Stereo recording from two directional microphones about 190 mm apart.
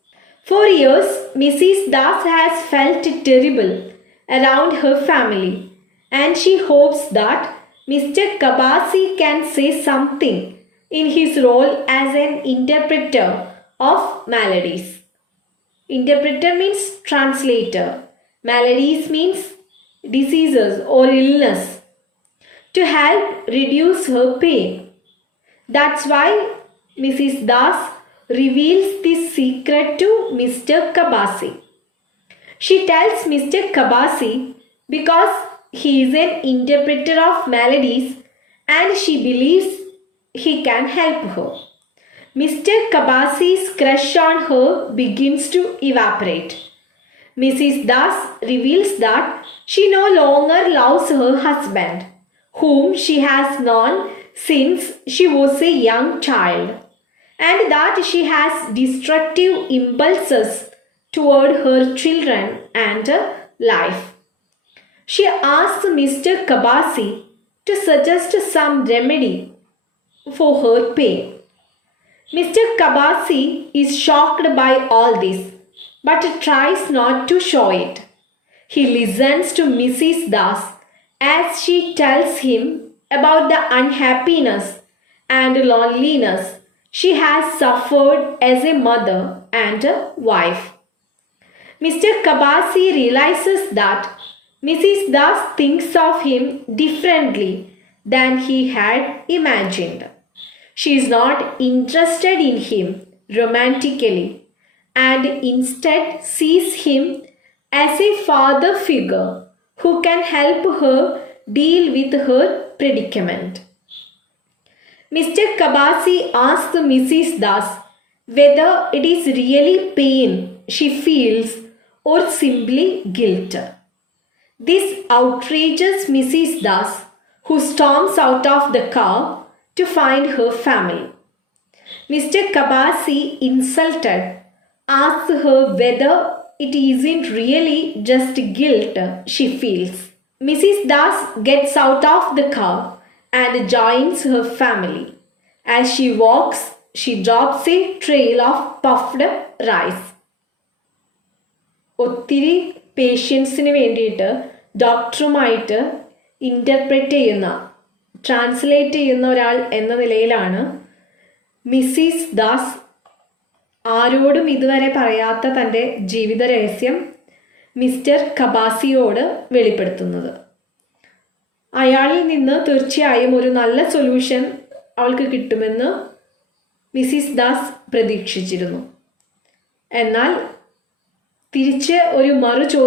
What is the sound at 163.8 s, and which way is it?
A woman's voice, 45° left (ahead or behind).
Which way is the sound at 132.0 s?
40° left (ahead or behind).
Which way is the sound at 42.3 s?
40° left (ahead or behind).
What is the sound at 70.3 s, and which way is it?
A woman's voice, 40° left (ahead or behind).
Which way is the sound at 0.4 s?
40° left (ahead or behind).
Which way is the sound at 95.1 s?
40° left (ahead or behind).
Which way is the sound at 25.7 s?
45° left (ahead or behind).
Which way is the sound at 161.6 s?
45° left (ahead or behind).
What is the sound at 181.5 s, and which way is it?
A woman's voice, 40° left (ahead or behind).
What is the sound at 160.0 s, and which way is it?
Speech, 40° left (ahead or behind).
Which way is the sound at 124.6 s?
40° left (ahead or behind).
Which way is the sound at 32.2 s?
40° left (ahead or behind).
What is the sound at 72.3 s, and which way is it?
A woman's voice, 40° left (ahead or behind).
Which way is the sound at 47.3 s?
40° left (ahead or behind).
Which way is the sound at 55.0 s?
40° left (ahead or behind).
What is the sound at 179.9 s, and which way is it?
A woman's voice, 45° left (ahead or behind).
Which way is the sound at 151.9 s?
40° left (ahead or behind).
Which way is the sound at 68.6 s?
40° left (ahead or behind).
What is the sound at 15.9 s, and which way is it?
A woman's voice, 40° left (ahead or behind).